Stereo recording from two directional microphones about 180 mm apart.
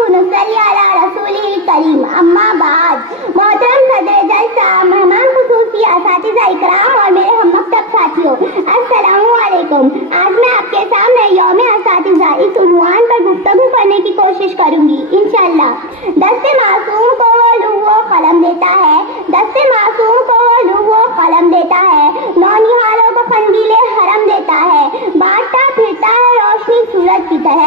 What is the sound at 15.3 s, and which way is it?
Children playing, 40° right (ahead or behind).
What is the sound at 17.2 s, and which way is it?
Child singing, 35° right (ahead or behind).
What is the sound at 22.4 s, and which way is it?
Music, 35° right (ahead or behind).